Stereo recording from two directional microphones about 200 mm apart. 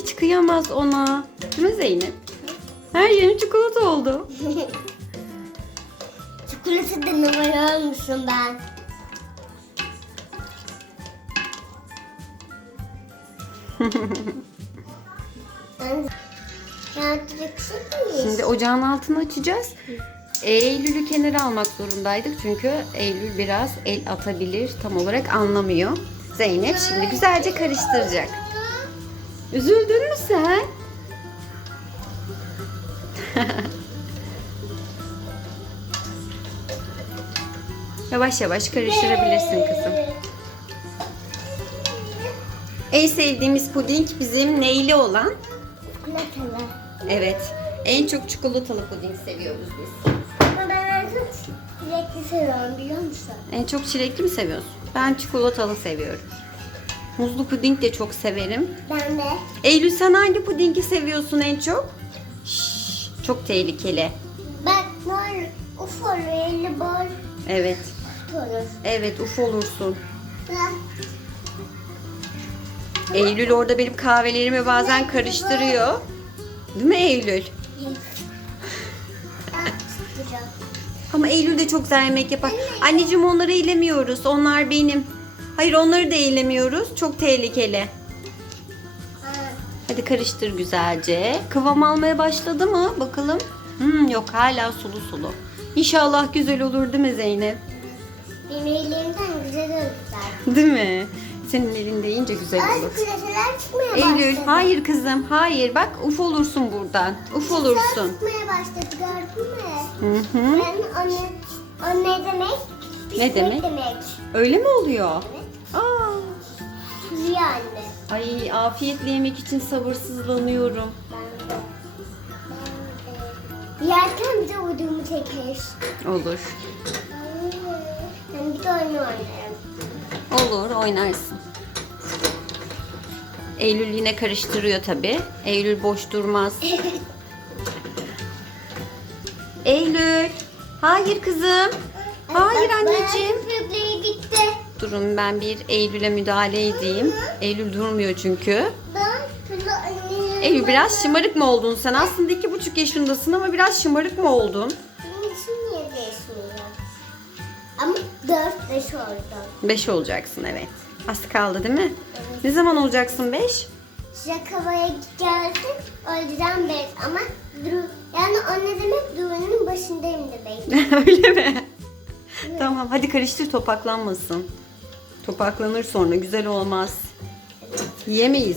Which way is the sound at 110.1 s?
40° right (ahead or behind).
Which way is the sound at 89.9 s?
Centre (ahead or behind).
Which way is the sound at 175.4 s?
10° left (ahead or behind).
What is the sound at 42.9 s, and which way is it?
A woman's voice, 10° right (ahead or behind).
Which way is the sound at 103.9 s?
10° left (ahead or behind).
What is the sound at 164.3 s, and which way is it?
Child singing, 15° right (ahead or behind).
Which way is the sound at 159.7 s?
5° left (ahead or behind).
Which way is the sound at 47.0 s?
45° right (ahead or behind).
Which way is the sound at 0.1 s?
Centre (ahead or behind).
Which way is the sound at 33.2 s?
Centre (ahead or behind).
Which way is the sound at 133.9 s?
5° left (ahead or behind).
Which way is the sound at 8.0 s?
25° right (ahead or behind).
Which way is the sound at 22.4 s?
5° left (ahead or behind).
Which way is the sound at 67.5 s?
5° left (ahead or behind).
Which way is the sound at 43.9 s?
25° right (ahead or behind).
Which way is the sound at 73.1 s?
Centre (ahead or behind).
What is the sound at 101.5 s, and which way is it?
A woman's voice, 15° left (ahead or behind).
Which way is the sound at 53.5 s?
Centre (ahead or behind).